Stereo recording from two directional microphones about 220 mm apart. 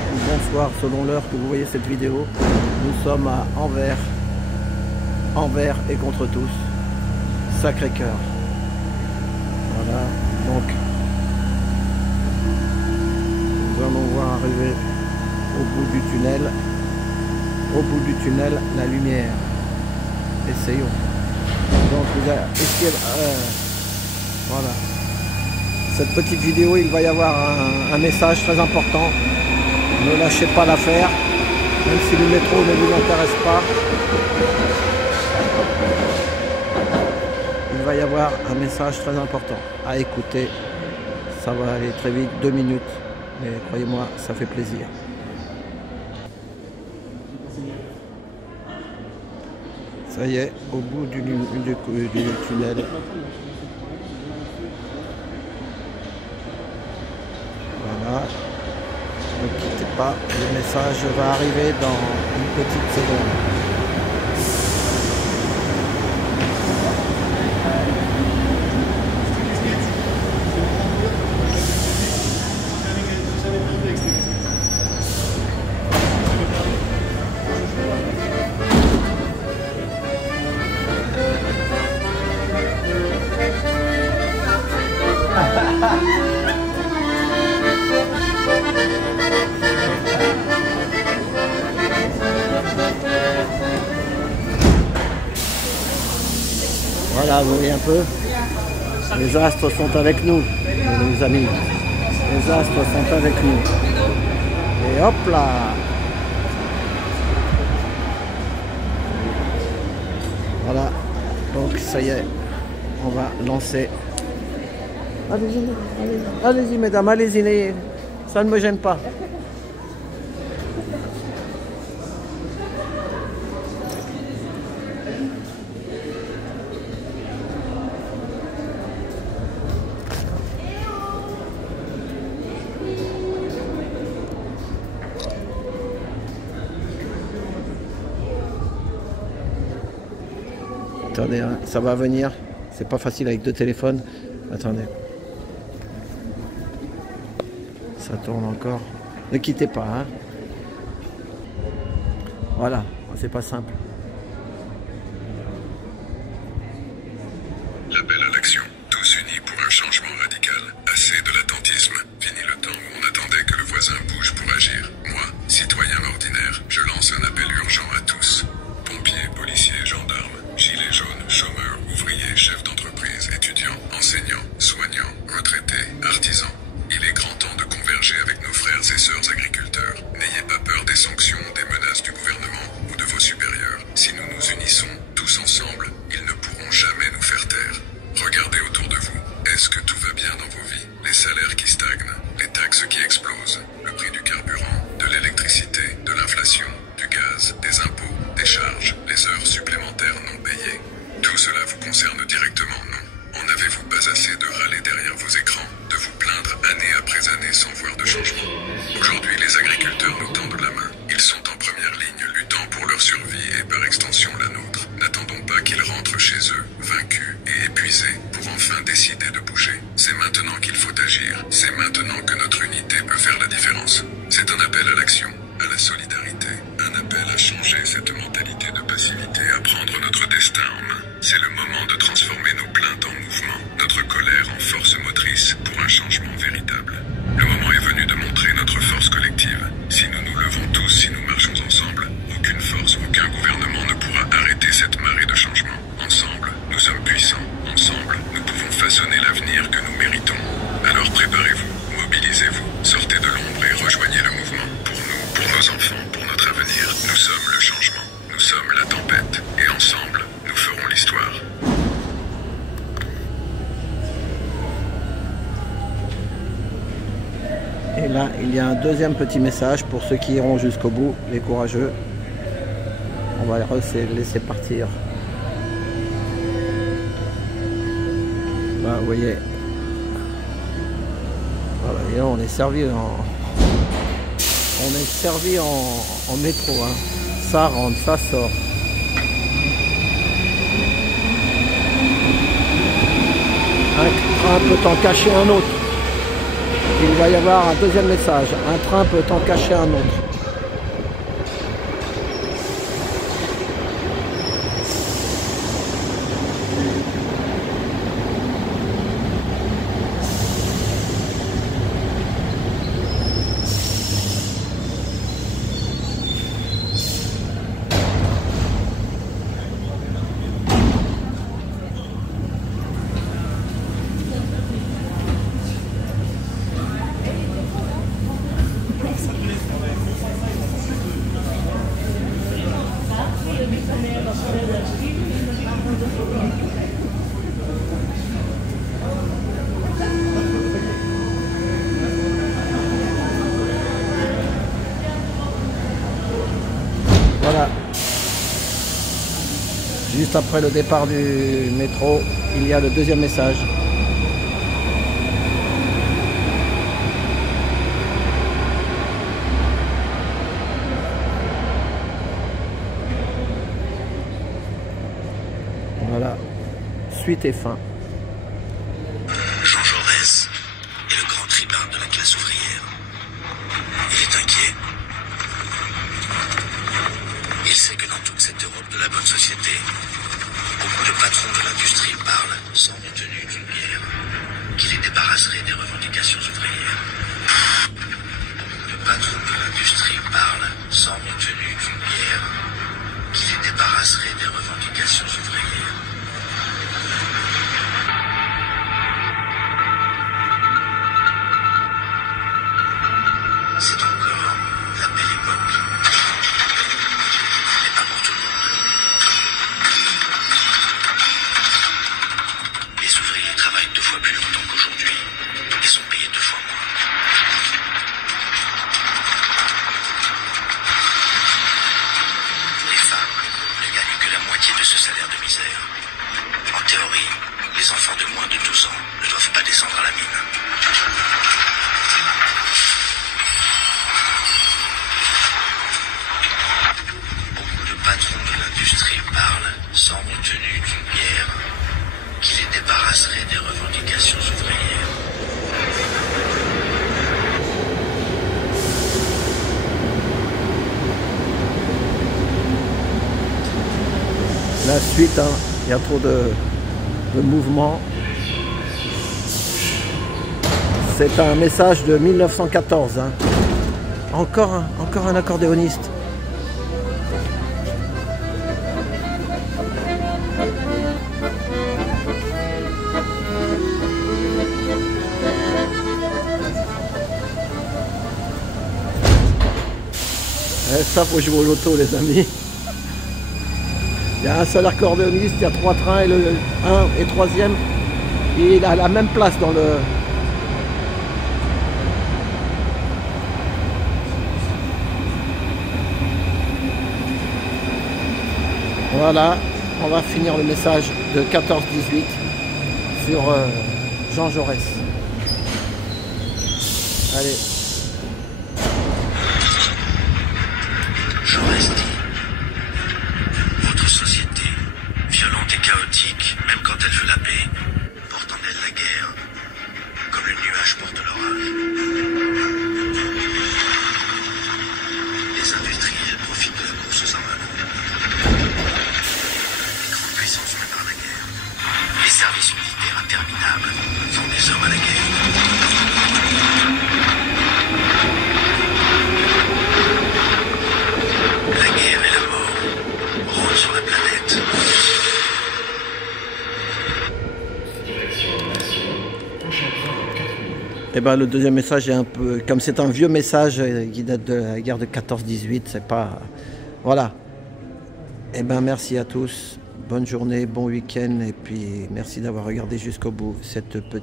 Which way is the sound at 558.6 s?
Centre (ahead or behind).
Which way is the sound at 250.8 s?
50° left (ahead or behind).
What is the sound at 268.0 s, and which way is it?
Speech, 5° left (ahead or behind).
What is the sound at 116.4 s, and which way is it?
Speech, 15° left (ahead or behind).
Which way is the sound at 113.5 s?
Centre (ahead or behind).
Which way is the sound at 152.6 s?
10° left (ahead or behind).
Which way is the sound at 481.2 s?
10° right (ahead or behind).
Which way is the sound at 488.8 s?
5° left (ahead or behind).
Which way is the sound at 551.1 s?
5° left (ahead or behind).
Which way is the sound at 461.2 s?
10° left (ahead or behind).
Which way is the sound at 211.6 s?
45° left (ahead or behind).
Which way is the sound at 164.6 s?
45° left (ahead or behind).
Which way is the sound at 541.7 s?
50° left (ahead or behind).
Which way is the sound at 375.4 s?
50° left (ahead or behind).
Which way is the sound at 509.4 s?
50° left (ahead or behind).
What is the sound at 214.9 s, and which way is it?
Speech, 45° left (ahead or behind).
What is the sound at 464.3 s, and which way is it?
Speech, centre (ahead or behind).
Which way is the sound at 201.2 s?
45° left (ahead or behind).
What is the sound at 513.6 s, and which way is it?
Music, 45° left (ahead or behind).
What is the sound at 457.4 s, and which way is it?
Speech, 10° left (ahead or behind).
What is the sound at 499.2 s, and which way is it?
Speech, centre (ahead or behind).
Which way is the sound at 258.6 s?
50° left (ahead or behind).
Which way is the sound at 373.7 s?
50° left (ahead or behind).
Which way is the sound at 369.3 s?
45° left (ahead or behind).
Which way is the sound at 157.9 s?
45° left (ahead or behind).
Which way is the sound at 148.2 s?
Centre (ahead or behind).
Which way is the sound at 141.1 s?
Centre (ahead or behind).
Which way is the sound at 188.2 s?
45° left (ahead or behind).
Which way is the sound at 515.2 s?
50° left (ahead or behind).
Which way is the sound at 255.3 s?
50° left (ahead or behind).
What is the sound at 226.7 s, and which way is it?
Music, 50° left (ahead or behind).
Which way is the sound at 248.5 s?
45° left (ahead or behind).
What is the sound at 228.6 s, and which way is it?
Music, 20° left (ahead or behind).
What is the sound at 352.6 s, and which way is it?
Speech, centre (ahead or behind).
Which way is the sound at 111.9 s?
Centre (ahead or behind).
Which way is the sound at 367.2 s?
10° left (ahead or behind).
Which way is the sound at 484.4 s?
Centre (ahead or behind).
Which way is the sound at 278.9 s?
5° left (ahead or behind).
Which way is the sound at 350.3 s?
Centre (ahead or behind).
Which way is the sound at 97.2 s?
10° right (ahead or behind).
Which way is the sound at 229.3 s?
50° left (ahead or behind).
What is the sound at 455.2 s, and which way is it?
Speech, 10° left (ahead or behind).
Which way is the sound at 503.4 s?
5° left (ahead or behind).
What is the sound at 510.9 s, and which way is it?
Music, 45° left (ahead or behind).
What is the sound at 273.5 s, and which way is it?
Speech, 5° left (ahead or behind).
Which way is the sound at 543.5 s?
50° left (ahead or behind).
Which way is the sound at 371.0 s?
50° left (ahead or behind).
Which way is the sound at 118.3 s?
5° left (ahead or behind).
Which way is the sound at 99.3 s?
10° left (ahead or behind).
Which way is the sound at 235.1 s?
50° left (ahead or behind).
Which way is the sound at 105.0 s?
5° left (ahead or behind).